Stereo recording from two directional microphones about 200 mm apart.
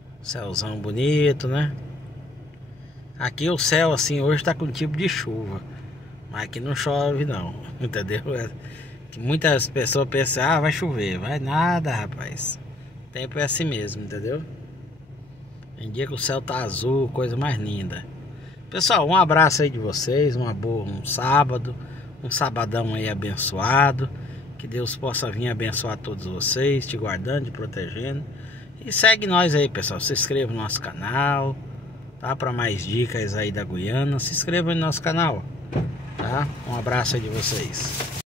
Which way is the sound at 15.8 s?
5° left (ahead or behind).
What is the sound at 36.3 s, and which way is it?
Speech, 10° left (ahead or behind).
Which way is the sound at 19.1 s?
10° left (ahead or behind).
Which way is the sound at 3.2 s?
5° left (ahead or behind).